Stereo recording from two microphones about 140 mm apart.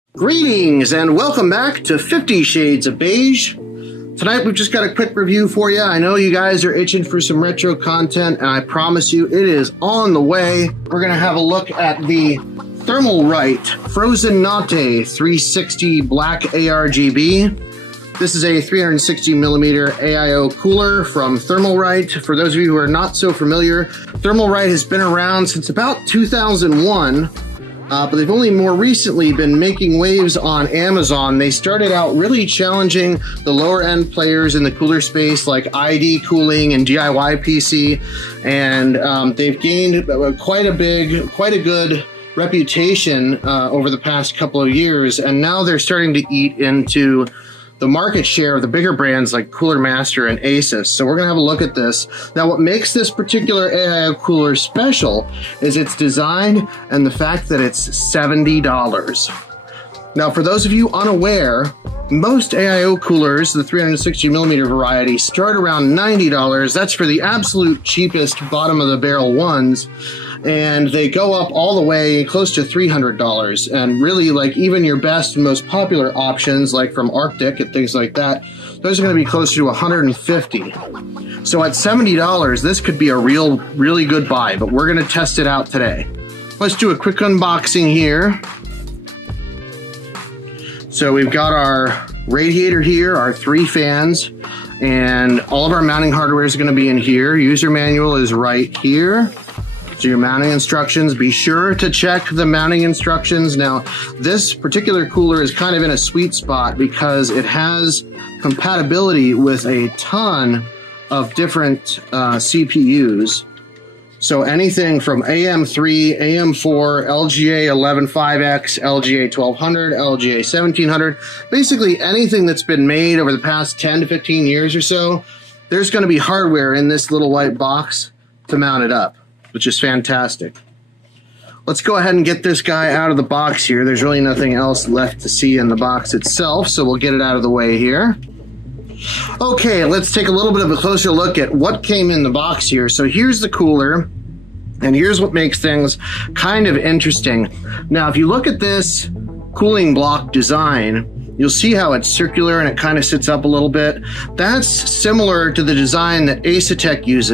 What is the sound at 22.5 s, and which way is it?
Speech, 15° right (ahead or behind).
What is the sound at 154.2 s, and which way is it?
Speech, 5° left (ahead or behind).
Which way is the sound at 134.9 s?
20° left (ahead or behind).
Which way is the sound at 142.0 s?
45° left (ahead or behind).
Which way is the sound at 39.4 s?
45° left (ahead or behind).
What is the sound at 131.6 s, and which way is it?
Speech, 20° left (ahead or behind).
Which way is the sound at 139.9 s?
10° right (ahead or behind).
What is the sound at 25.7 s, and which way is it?
Speech, 20° right (ahead or behind).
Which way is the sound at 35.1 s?
35° left (ahead or behind).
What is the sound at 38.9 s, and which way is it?
Speech, 25° left (ahead or behind).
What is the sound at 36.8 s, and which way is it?
Speech, 10° right (ahead or behind).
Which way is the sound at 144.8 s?
Centre (ahead or behind).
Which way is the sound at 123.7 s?
60° left (ahead or behind).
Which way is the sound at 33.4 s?
40° right (ahead or behind).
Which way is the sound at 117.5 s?
Centre (ahead or behind).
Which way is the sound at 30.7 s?
20° right (ahead or behind).